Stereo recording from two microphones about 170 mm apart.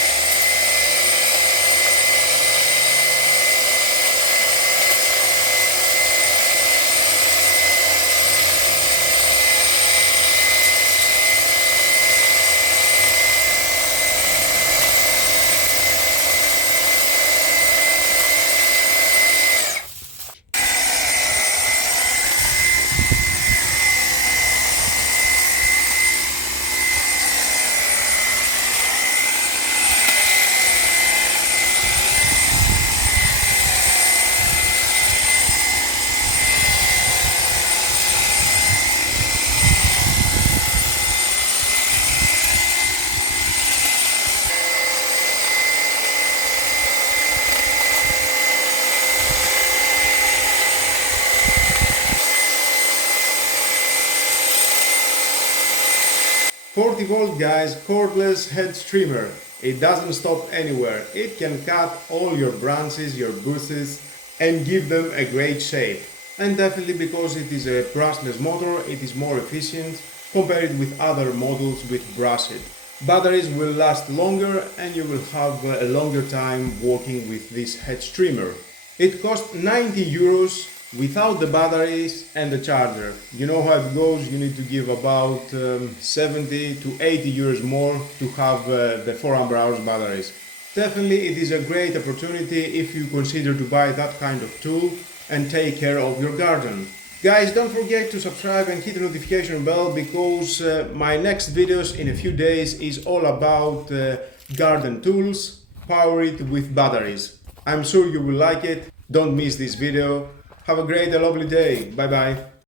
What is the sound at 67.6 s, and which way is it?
Speech, 70° left (ahead or behind).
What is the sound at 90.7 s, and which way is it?
A man's voice, 65° left (ahead or behind).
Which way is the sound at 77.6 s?
65° left (ahead or behind).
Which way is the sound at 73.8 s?
70° left (ahead or behind).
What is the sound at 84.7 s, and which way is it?
Speech, 65° left (ahead or behind).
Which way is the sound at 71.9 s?
65° left (ahead or behind).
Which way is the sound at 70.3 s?
65° left (ahead or behind).